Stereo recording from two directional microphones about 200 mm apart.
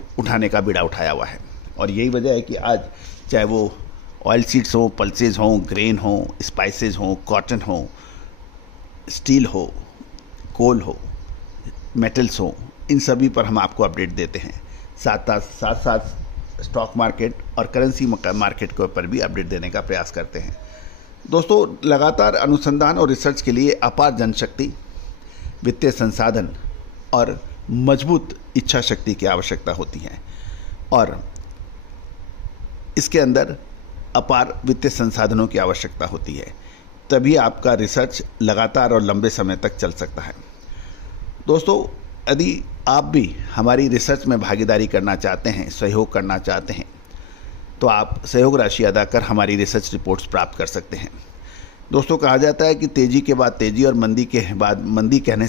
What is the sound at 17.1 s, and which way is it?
Speech, 45° left (ahead or behind).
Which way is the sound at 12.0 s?
60° left (ahead or behind).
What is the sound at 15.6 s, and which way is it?
Speech, 25° left (ahead or behind).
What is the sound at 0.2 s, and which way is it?
Speech, 55° left (ahead or behind).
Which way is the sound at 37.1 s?
60° left (ahead or behind).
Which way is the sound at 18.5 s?
55° left (ahead or behind).